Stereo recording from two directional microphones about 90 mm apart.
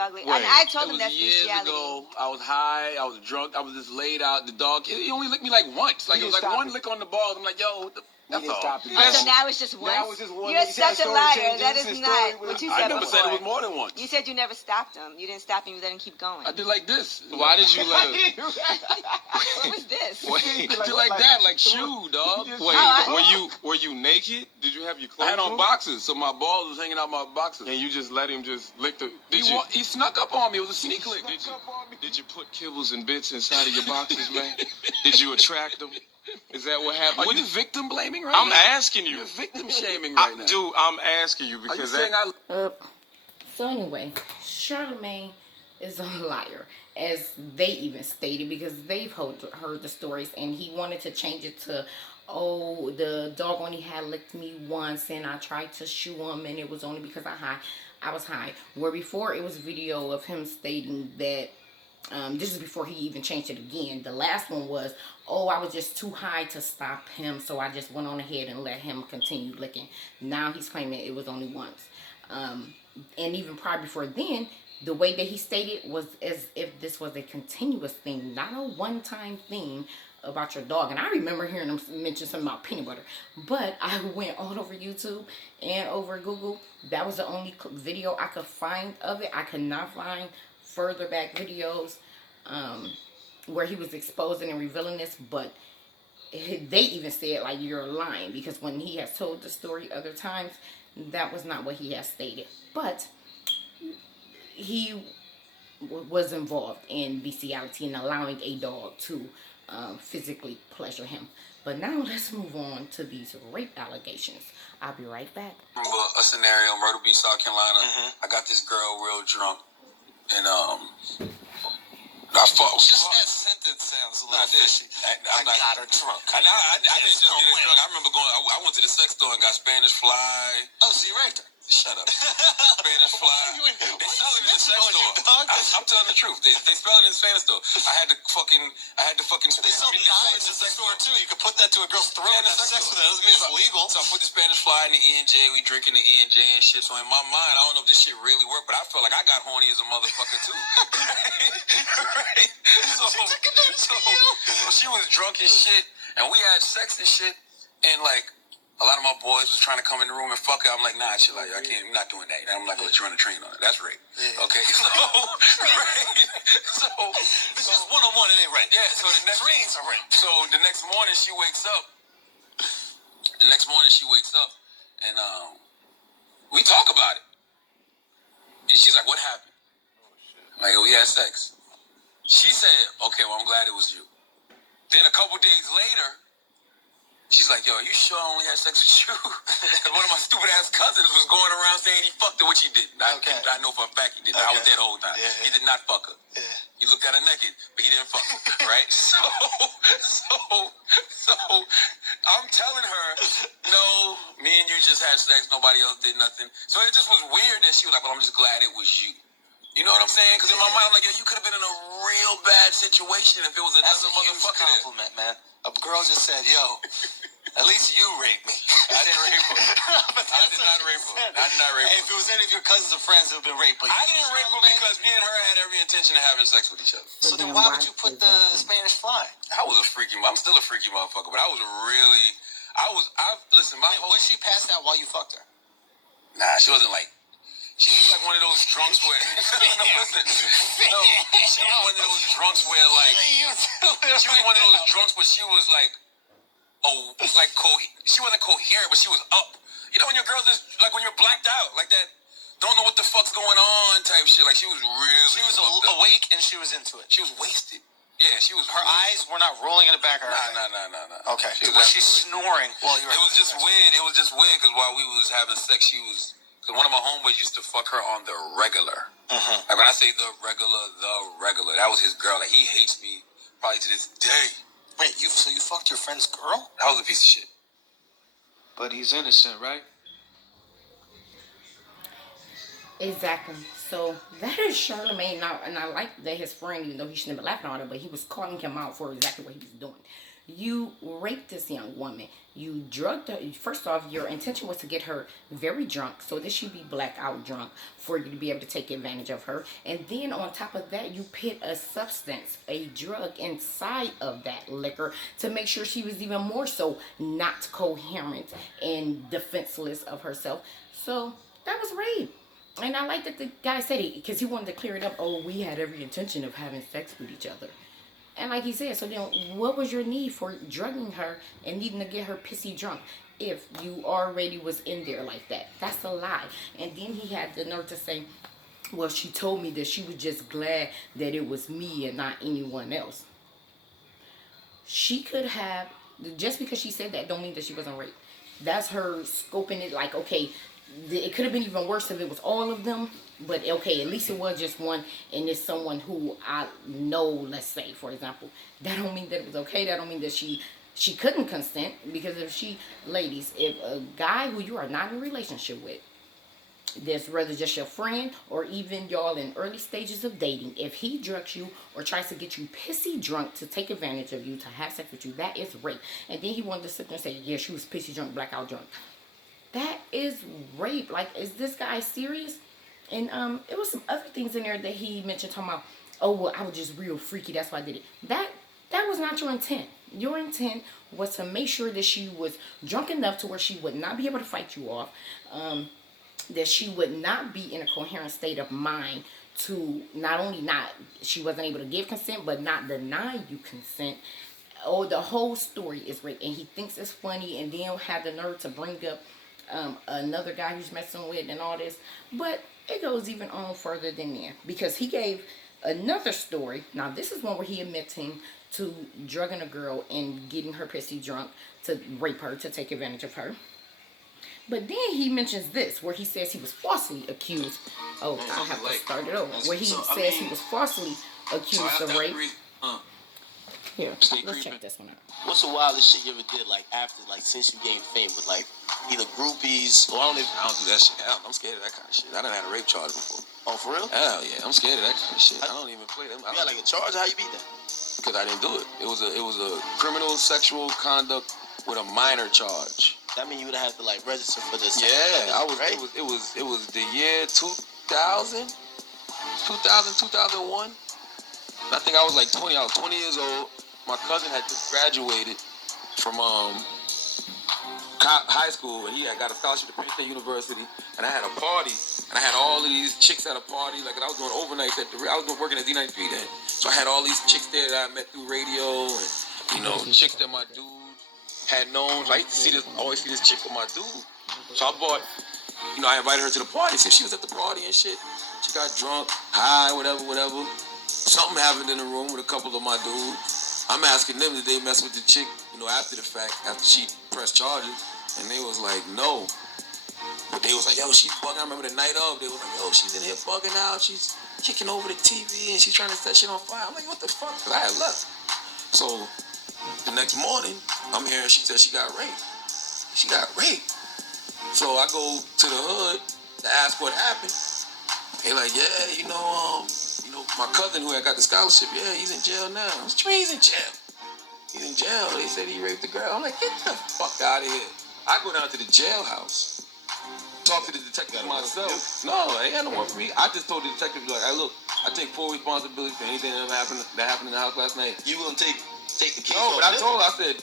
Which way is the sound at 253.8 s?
25° left (ahead or behind).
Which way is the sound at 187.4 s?
25° left (ahead or behind).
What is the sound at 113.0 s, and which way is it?
Speech, 10° right (ahead or behind).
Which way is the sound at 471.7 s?
25° left (ahead or behind).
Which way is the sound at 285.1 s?
25° right (ahead or behind).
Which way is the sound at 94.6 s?
15° right (ahead or behind).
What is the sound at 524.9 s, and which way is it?
Music, 40° right (ahead or behind).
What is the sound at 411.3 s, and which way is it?
Speech, 15° right (ahead or behind).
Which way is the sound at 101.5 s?
30° right (ahead or behind).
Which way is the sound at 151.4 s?
20° left (ahead or behind).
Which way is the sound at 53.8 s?
30° right (ahead or behind).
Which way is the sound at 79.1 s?
15° right (ahead or behind).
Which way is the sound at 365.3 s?
25° right (ahead or behind).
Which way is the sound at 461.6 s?
10° right (ahead or behind).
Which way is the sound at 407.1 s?
35° right (ahead or behind).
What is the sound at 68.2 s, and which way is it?
Speech, 25° right (ahead or behind).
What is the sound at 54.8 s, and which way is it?
Speech, 20° right (ahead or behind).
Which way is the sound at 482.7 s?
20° right (ahead or behind).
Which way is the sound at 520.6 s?
40° right (ahead or behind).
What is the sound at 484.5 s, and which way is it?
Speech, 35° right (ahead or behind).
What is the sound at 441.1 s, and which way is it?
Speech, 20° left (ahead or behind).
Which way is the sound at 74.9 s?
25° right (ahead or behind).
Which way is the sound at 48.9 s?
30° right (ahead or behind).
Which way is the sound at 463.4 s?
10° right (ahead or behind).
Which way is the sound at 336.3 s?
40° right (ahead or behind).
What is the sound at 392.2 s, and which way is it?
Speech, 25° right (ahead or behind).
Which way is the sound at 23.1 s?
40° left (ahead or behind).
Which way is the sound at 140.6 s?
35° left (ahead or behind).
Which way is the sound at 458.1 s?
55° left (ahead or behind).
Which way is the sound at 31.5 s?
30° left (ahead or behind).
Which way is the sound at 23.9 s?
Centre (ahead or behind).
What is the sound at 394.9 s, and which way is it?
Speech, 40° right (ahead or behind).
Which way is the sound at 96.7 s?
35° right (ahead or behind).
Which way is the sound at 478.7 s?
30° right (ahead or behind).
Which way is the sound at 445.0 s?
40° left (ahead or behind).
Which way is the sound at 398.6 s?
10° right (ahead or behind).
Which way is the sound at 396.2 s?
25° right (ahead or behind).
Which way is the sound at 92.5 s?
25° right (ahead or behind).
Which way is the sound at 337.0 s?
25° right (ahead or behind).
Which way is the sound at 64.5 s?
40° right (ahead or behind).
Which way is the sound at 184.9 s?
25° left (ahead or behind).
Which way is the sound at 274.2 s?
40° left (ahead or behind).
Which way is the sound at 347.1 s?
35° right (ahead or behind).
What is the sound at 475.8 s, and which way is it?
Speech, 25° right (ahead or behind).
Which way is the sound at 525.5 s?
40° right (ahead or behind).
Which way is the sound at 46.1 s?
30° right (ahead or behind).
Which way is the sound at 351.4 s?
30° right (ahead or behind).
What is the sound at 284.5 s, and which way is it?
Speech, 10° right (ahead or behind).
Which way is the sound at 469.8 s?
5° left (ahead or behind).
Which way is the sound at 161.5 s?
20° left (ahead or behind).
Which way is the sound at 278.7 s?
15° left (ahead or behind).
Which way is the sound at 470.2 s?
30° left (ahead or behind).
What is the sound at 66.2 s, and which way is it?
Speech, 20° right (ahead or behind).